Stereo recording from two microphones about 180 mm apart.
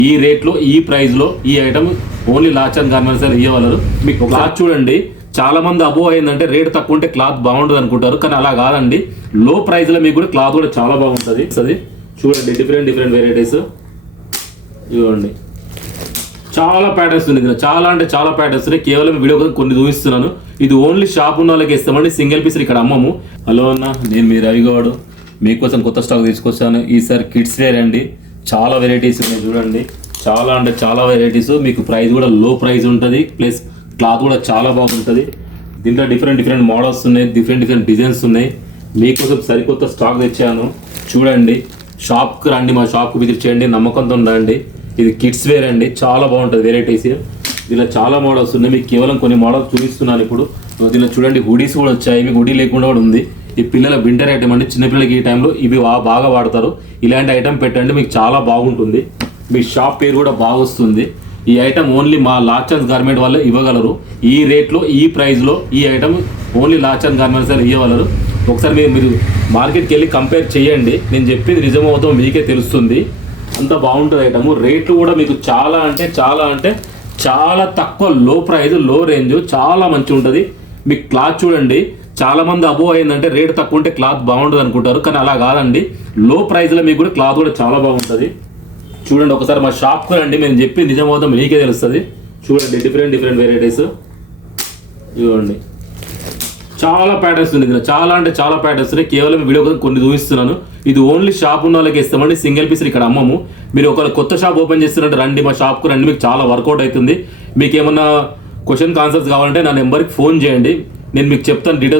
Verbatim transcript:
ఈ రేట్లో ఈ ప్రైస్లో ఈ ఐటమ్ ఓన్లీ లాచన్ గార్మెంట్స్ అని ఇవ్వగలరు. మీకు క్లాత్ చూడండి, చాలా మంది అబోవ్ అయిందంటే రేట్ తక్కువ ఉంటే క్లాత్ బాగుంటుంది అనుకుంటారు, కానీ అలా కాదండి. లో ప్రైస్లో మీకు కూడా క్లాత్ కూడా చాలా బాగుంటుంది. అది చూడండి, డిఫరెంట్ డిఫరెంట్ వెరైటీస్ ఇవ్వండి. చాలా ప్యాటర్న్స్ ఉన్నాయి, చాలా అంటే చాలా ప్యాటర్న్స్ ఉన్నాయి. కేవలం వీడియో కోసం కొన్ని చూపిస్తున్నాను. ఇది ఓన్లీ షాప్ ఉన్న వాళ్ళకి ఇస్తామండి, సింగిల్ పీస్ ఇక్కడ అమ్మము. హలో అన్న, నేను మీ రవిగౌడ్, మీకోసం కొత్త స్టాక్ తీసుకొచ్చాను. ఈసారి కిడ్స్ వేర్ అండి, చాలా వెరైటీస్ ఉన్నాయి చూడండి. చాలా అంటే చాలా వెరైటీస్. మీకు ప్రైస్ కూడా లో ప్రైస్ ఉంటుంది, ప్లస్ క్లాత్ కూడా చాలా బాగుంటుంది. దీంట్లో డిఫరెంట్ డిఫరెంట్ మోడల్స్ ఉన్నాయి, డిఫరెంట్ డిఫరెంట్ డిజైన్స్ ఉన్నాయి. మీకోసం సరికొత్త స్టాక్ తెచ్చాను చూడండి. షాప్కి రండి, మా షాప్కి విజిట్ చేయండి, నమ్మకంతో ఉండండి. ఇది కిడ్స్ వేర్ అండి, చాలా బాగుంటుంది వెరైటీస్. దీనిలో చాలా మోడల్స్ ఉన్నాయి, మీకు కేవలం కొన్ని మోడల్స్ చూపిస్తున్నాను ఇప్పుడు. దీనిలో చూడండి హుడీస్ కూడా వచ్చాయి, మీకు హుడీ లేకుండా కూడా ఉంది. ఈ పిల్లల వింటర్ ఐటమ్ అండి, చిన్నపిల్లలకి ఈ టైంలో ఇవి బాగా వాడతారు. ఇలాంటి ఐటమ్ పెట్టండి, మీకు చాలా బాగుంటుంది. మీ షాప్ పేరు కూడా బాగా వస్తుంది. ఈ ఐటమ్ ఓన్లీ మా లాచన్ గార్మెంట్ వాళ్ళు ఇవ్వగలరు. ఈ రేట్లో ఈ ప్రైస్లో ఈ ఐటమ్ ఓన్లీ లాచన్ గార్మెంట్స్ అని ఇవ్వగలరు. ఒకసారి మీరు మీరు మార్కెట్కి వెళ్ళి కంపేర్ చేయండి, నేను చెప్పింది నిజమవుతాం మీకే తెలుస్తుంది. అంత బాగుంటుంది ఐటమ్. రేట్లు కూడా మీకు చాలా అంటే చాలా అంటే చాలా తక్కువ, లో ప్రైస్, లో రేంజ్, చాలా మంచిగా ఉంటుంది. మీకు క్లాత్ చూడండి, చాలా మంది అబోవ్ అయిందంటే రేట్ తక్కువ ఉంటే క్లాత్ బాగుంటుంది అనుకుంటారు, కానీ అలా కాదండి. లో ప్రైస్లో మీకు కూడా క్లాత్ కూడా చాలా బాగుంటుంది. చూడండి, ఒకసారి మా షాప్కి రండి, మేము చెప్పి నిజమవుతాం మీకే తెలుస్తుంది. చూడండి, డిఫరెంట్ డిఫరెంట్ వెరైటీస్ ఇవ్వండి. చాలా ప్యాటర్న్స్ ఉన్నాయి, చాలా అంటే చాలా ప్యాటర్న్స్ ఉన్నాయి. కేవలం వీడియో కోసం కొన్ని చూపిస్తున్నాను. ఇది ఓన్లీ షాప్ ఉన్న వాళ్ళకి ఇస్తామండి, సింగిల్ పీస్ ఇక్కడ అమ్మము. మీరు ఒక కొత్త షాప్ ఓపెన్ చేస్తున్నట్టు రండి, మా షాప్కు రండి, మీకు చాలా వర్కౌట్ అవుతుంది. మీకు ఏమన్నా క్వశ్చన్ ఆన్సర్స్ కావాలంటే నా నెంబర్కి ఫోన్ చేయండి, నేను మీకు చెప్తాను డీటెయిల్స్.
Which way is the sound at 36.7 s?
45° left (ahead or behind).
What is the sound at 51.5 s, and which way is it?
Speech, 50° left (ahead or behind).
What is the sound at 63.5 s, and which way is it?
Speech, 50° left (ahead or behind).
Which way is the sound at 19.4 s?
45° left (ahead or behind).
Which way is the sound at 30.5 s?
45° left (ahead or behind).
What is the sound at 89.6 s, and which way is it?
Speech, 45° left (ahead or behind).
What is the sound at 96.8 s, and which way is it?
Speech, 50° left (ahead or behind).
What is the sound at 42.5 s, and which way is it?
Speech, 40° left (ahead or behind).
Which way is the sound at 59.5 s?
90° left.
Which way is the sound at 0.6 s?
50° left (ahead or behind).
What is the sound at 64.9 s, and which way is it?
Speech, 50° left (ahead or behind).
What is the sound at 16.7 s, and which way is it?
A man's voice, 50° left (ahead or behind).